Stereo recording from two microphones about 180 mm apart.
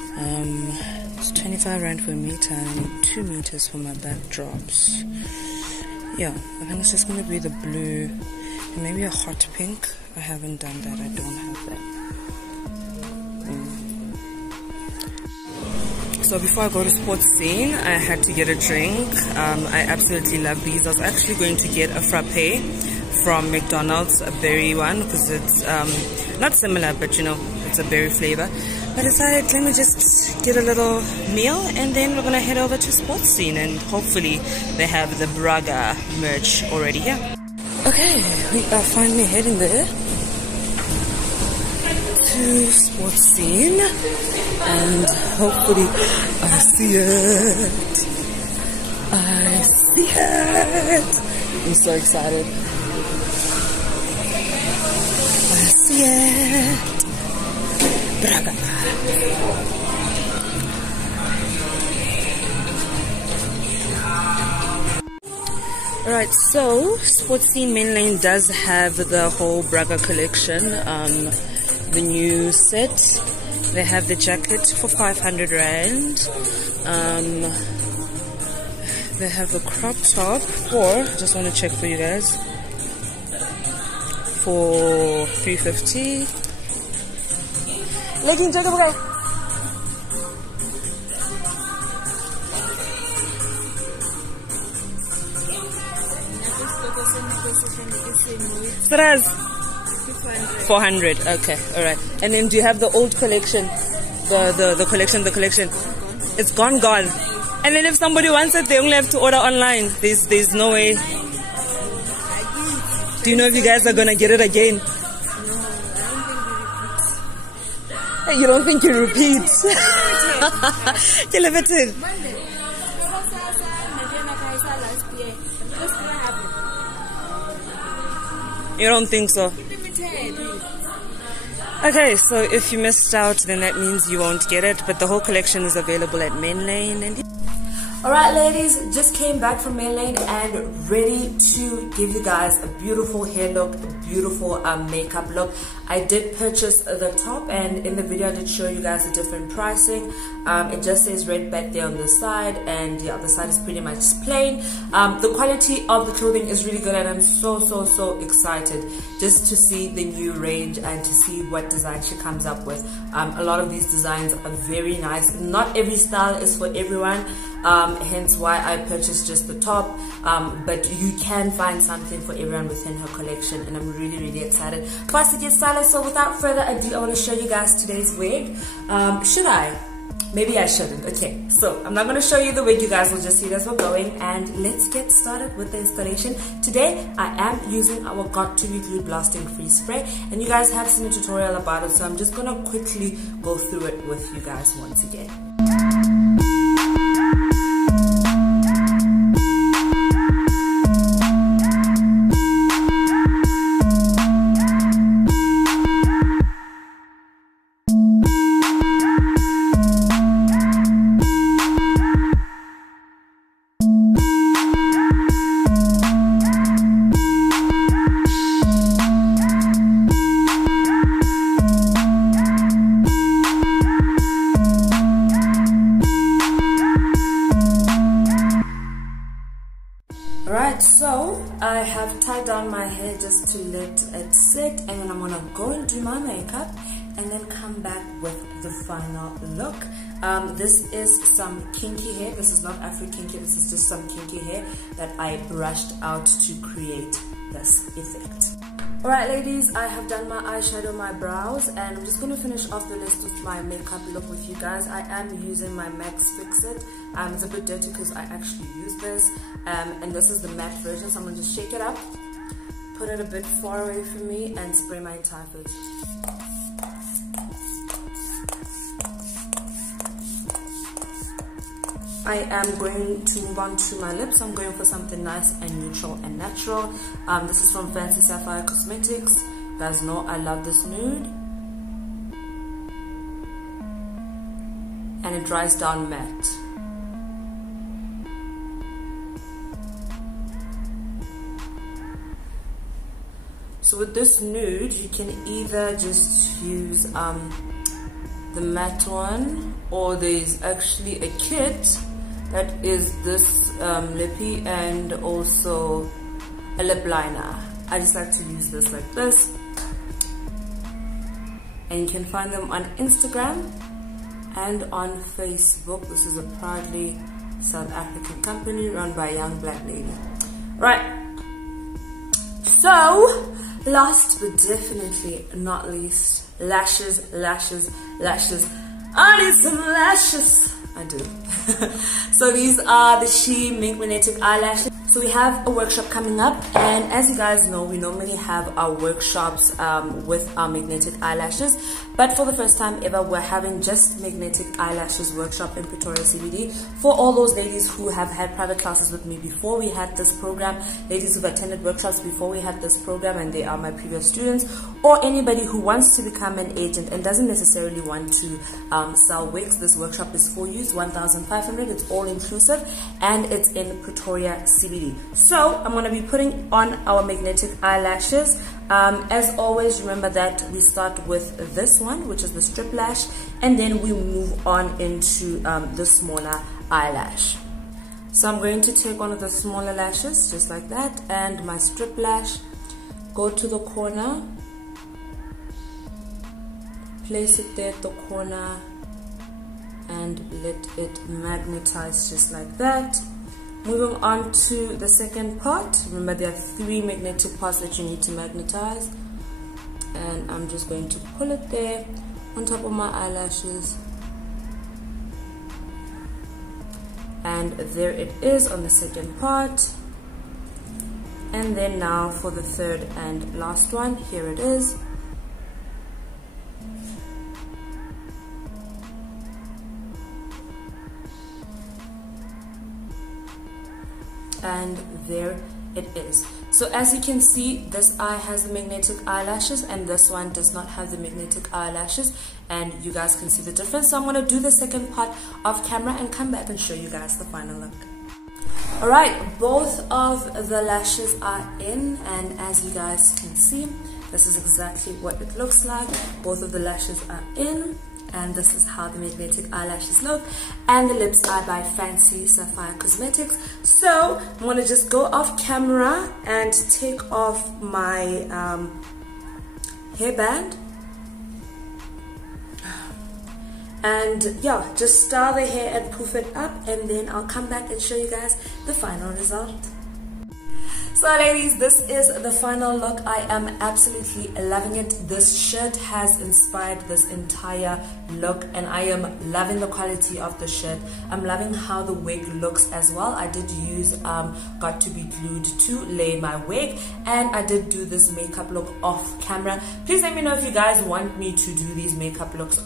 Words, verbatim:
Um, it's twenty-five rand for a meter, and I need two meters for my backdrops. Yeah, I think it's just gonna be the blue and maybe a hot pink. I haven't done that, I don't have that. Mm. So before I go to Sports Scene, I had to get a drink. Um, I absolutely love these. I was actually going to get a frappe from McDonald's, a berry one, because it's um, not similar, but you know, it's a berry flavor. But I decided, let me just get a little meal, and then we're gonna head over to Sports Scene, and hopefully they have the Braga merch already here. Okay, we are finally heading there to Sports Scene, and hopefully I see it. I see it. I'm so excited. I see it. Braga. Alright, so Sports Scene Main Lane does have the whole Braga collection, um, the new set. They have the jacket for five hundred rand. Um, they have the crop top for, just want to check for you guys, for three fifty. Legging jacket, okay. four hundred. Okay, all right. And then do you have the old collection, the the the collection, the collection? It's gone, gone. And then if somebody wants it, they only have to order online. There's there's no way. Do you know if you guys are gonna get it again? You don't think you repeat? Limited. You don't think so? Okay, so if you missed out, then that means you won't get it. But the whole collection is available at Main Lane. And alright ladies, just came back from Main Lane and ready to give you guys a beautiful hair look, a beautiful um, makeup look. I did purchase the top, and in the video I did show you guys the different pricing. Um, it just says red back there on the side, and the other side is pretty much plain. Um, the quality of the clothing is really good, and I'm so so so excited just to see the new range and to see what design she comes up with. Um, a lot of these designs are very nice. Not every style is for everyone. Um, hence why I purchased just the top, um, but you can find something for everyone within her collection, and I'm really really excited for us to get started. So without further ado, I want to show you guys today's wig. Um, should I? Maybe I shouldn't. Okay, so I'm not going to show you the wig, you guys will just see it as we're going, and let's get started with the installation. Today I am using our Got To Be Glued Blasting Freeze Spray, and you guys have seen a tutorial about it, so I'm just going to quickly go through it with you guys once again. Alright, so I have tied down my hair just to let it sit, and then I'm gonna go and do my makeup and then come back with the final look. Um, this is some kinky hair. This is not Afro kinky, this is just some kinky hair that I brushed out to create this effect. Alright ladies, I have done my eyeshadow, my brows, and I'm just going to finish off the list with my makeup look with you guys. I am using my Max Fix It. Um, it's a bit dirty because I actually use this, um, and this is the matte version, so I'm going to just shake it up, put it a bit far away from me, and spray my entire face. I am going to move on to my lips. I'm going for something nice and neutral and natural. Um, this is from Fancy Sapphire Cosmetics. You guys know I love this nude. And it dries down matte. So with this nude, you can either just use um, the matte one, or there's actually a kit that is this um, lippy and also a lip liner. I just like to use this like this. And you can find them on Instagram and on Facebook. This is a proudly South African company run by a young black lady. Right. So, last but definitely not least, lashes, lashes, lashes. I need some lashes. I do. So these are the She Mink Magnetic Eyelashes. So we have a workshop coming up, and as you guys know, we normally have our workshops um, with our magnetic eyelashes, but for the first time ever, we're having just magnetic eyelashes workshop in Pretoria C B D. For all those ladies who have had private classes with me before we had this program, ladies who've attended workshops before we had this program and they are my previous students, or anybody who wants to become an agent and doesn't necessarily want to um, sell wigs, this workshop is for you. It's one thousand five hundred dollars, it's all inclusive, and it's in Pretoria C B D. So I'm going to be putting on our magnetic eyelashes. Um, as always, remember that we start with this one, which is the strip lash, and then we move on into um, the smaller eyelash. So I'm going to take one of the smaller lashes, just like that, and my strip lash, go to the corner, place it there at the corner, and let it magnetize just like that. Moving on to the second part. Remember, there are three magnetic parts that you need to magnetize, and I'm just going to pull it there on top of my eyelashes, and there it is on the second part. And then now for the third and last one, here it is. And there it is. So as you can see, this eye has the magnetic eyelashes and this one does not have the magnetic eyelashes, and you guys can see the difference. So I'm going to do the second part off camera and come back and show you guys the final look. Alright, both of the lashes are in, and as you guys can see, this is exactly what it looks like. Both of the lashes are in, and this is how the magnetic eyelashes look, and the lips are by Fancy Sapphire Cosmetics. So I'm going to just go off camera and take off my um, hairband, and yeah, just style the hair and poof it up, and then I'll come back and show you guys the final result. So ladies, this is the final look. I am absolutely loving it. This shirt has inspired this entire look, and I am loving the quality of the shirt. I'm loving how the wig looks as well. I did use um, Got To Be Glued to lay my wig, and I did do this makeup look off camera. Please let me know if you guys want me to do these makeup looks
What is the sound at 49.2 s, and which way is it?
Music, 10° right (ahead or behind).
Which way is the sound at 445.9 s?
15° right (ahead or behind).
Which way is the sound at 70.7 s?
10° right (ahead or behind).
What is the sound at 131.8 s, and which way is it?
A woman's voice, 10° right (ahead or behind).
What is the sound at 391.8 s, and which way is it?
A woman's voice, 10° right (ahead or behind).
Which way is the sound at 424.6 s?
5° right (ahead or behind).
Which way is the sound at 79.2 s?
Centre (ahead or behind).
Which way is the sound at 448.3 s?
Centre (ahead or behind).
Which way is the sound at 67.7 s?
Centre (ahead or behind).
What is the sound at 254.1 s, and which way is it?
Speech, centre (ahead or behind).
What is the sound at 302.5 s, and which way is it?
Music, 10° right (ahead or behind).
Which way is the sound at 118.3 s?
25° right (ahead or behind).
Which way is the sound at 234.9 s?
10° right (ahead or behind).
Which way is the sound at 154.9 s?
5° right (ahead or behind).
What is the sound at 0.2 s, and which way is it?
Music, centre (ahead or behind).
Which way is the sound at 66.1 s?
Centre (ahead or behind).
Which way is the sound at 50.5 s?
Centre (ahead or behind).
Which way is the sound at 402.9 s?
25° right (ahead or behind).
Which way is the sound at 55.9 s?
Centre (ahead or behind).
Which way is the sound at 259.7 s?
Centre (ahead or behind).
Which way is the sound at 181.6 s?
5° right (ahead or behind).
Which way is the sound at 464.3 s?
5° right (ahead or behind).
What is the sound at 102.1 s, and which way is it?
A man's voice, 15° right (ahead or behind).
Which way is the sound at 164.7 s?
5° right (ahead or behind).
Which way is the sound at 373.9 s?
Centre (ahead or behind).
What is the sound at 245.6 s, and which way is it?
Speech, 5° right (ahead or behind).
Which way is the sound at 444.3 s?
10° right (ahead or behind).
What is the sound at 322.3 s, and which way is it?
Music, 10° right (ahead or behind).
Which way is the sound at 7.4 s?
10° right (ahead or behind).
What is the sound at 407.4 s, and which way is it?
A woman's voice, 10° right (ahead or behind).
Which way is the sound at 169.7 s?
5° right (ahead or behind).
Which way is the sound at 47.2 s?
15° right (ahead or behind).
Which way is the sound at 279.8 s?
10° right (ahead or behind).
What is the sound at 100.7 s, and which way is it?
A man's voice, centre (ahead or behind).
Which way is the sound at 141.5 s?
5° right (ahead or behind).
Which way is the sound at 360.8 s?
15° right (ahead or behind).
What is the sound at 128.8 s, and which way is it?
A woman's voice, 15° right (ahead or behind).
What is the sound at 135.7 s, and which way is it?
A woman's voice, 15° right (ahead or behind).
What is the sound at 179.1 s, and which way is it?
A man's voice, 40° right (ahead or behind).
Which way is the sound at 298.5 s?
Centre (ahead or behind).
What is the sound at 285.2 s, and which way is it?
A woman's voice, 10° right (ahead or behind).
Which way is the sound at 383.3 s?
35° right (ahead or behind).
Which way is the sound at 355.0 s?
10° right (ahead or behind).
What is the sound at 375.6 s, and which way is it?
A woman's voice, 15° right (ahead or behind).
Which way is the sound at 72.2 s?
5° right (ahead or behind).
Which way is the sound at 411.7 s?
10° right (ahead or behind).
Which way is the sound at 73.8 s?
10° right (ahead or behind).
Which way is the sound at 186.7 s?
5° right (ahead or behind).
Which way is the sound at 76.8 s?
Centre (ahead or behind).